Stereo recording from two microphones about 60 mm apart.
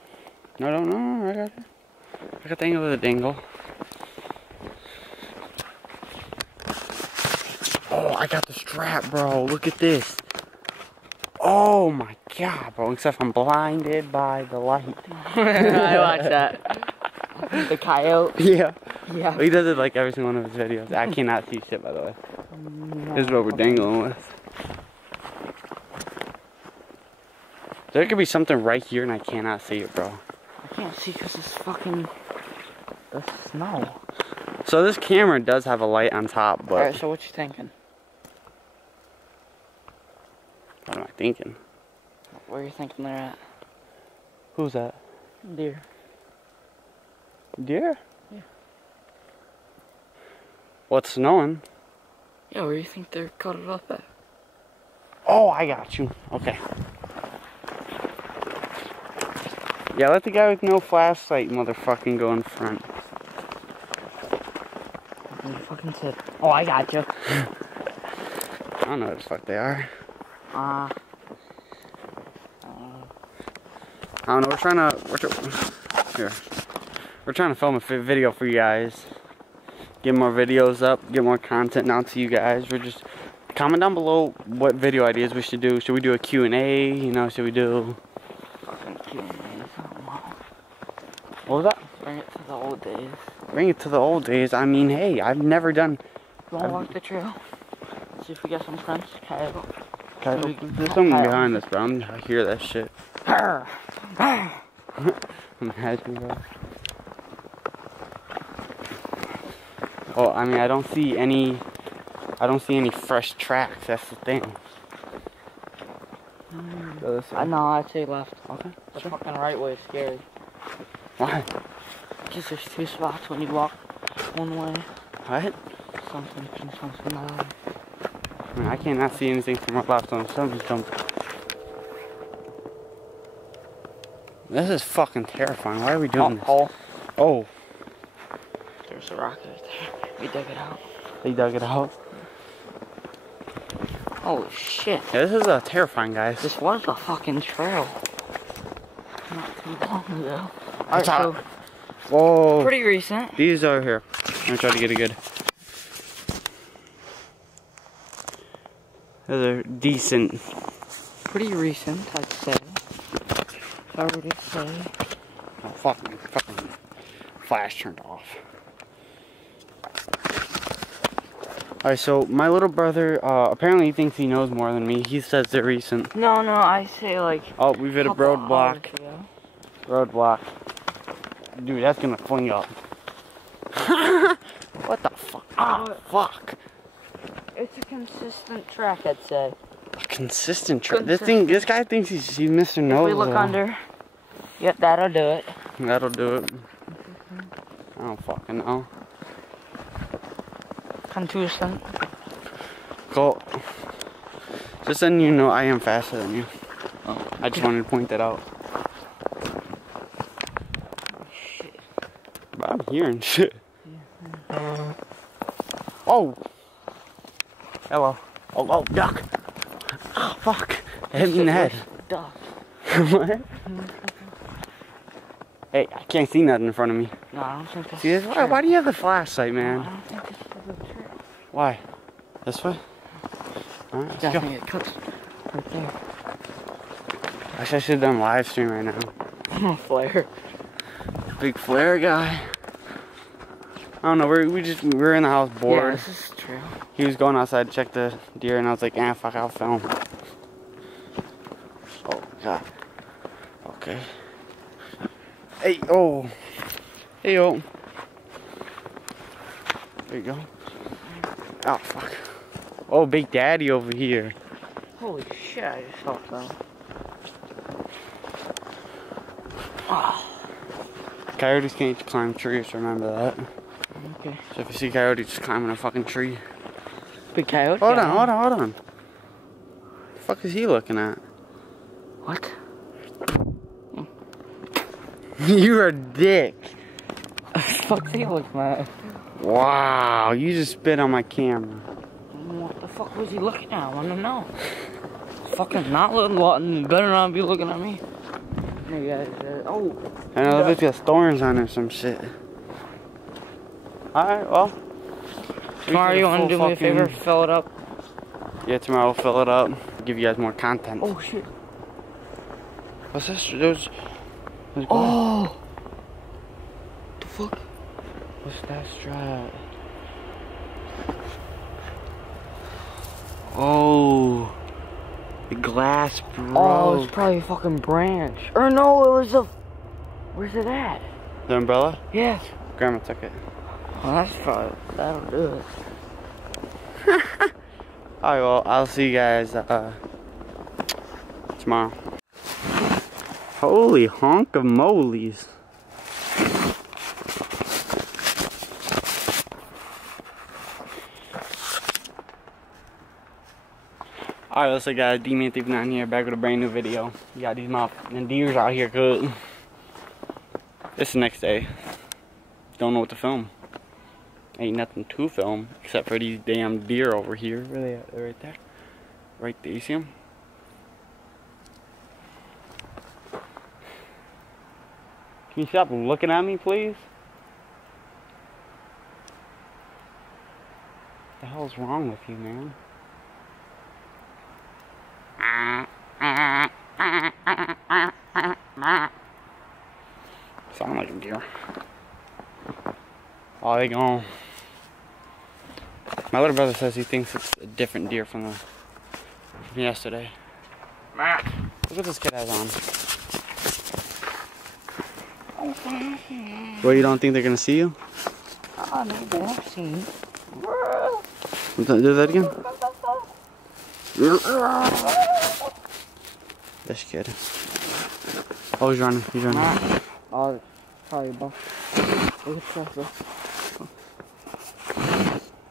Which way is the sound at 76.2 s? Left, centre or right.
Right.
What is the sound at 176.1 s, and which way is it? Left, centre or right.
Speech, left.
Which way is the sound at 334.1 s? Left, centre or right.
Right.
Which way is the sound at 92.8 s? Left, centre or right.
Centre.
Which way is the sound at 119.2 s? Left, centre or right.
Right.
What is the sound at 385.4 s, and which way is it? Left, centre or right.
Quack, centre.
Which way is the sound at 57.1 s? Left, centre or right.
Centre.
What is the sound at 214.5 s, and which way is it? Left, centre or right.
Speech, centre.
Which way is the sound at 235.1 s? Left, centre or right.
Left.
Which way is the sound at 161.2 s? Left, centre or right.
Right.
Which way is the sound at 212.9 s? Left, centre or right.
Centre.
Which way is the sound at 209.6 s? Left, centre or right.
Left.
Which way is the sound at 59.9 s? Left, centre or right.
Centre.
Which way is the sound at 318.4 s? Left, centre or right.
Right.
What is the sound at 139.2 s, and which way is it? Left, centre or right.
Whispering, centre.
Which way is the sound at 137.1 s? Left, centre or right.
Right.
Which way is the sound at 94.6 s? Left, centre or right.
Centre.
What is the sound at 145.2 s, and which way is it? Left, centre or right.
Speech, centre.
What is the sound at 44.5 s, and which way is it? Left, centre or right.
Speech, centre.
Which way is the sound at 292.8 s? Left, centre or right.
Right.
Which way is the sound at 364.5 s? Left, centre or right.
Centre.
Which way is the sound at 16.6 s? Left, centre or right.
Centre.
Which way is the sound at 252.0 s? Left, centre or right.
Centre.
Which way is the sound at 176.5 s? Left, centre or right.
Left.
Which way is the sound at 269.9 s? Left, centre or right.
Right.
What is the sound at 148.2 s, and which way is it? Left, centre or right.
Walk, left.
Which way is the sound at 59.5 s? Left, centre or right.
Centre.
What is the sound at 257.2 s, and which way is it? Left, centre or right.
Speech, right.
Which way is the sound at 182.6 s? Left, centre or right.
Centre.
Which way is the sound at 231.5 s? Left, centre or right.
Centre.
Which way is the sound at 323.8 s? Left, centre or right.
Right.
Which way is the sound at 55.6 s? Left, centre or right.
Centre.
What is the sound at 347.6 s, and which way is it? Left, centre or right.
Walk, right.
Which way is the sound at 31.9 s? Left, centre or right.
Centre.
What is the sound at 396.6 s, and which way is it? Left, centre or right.
Speech, centre.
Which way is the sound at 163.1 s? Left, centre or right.
Left.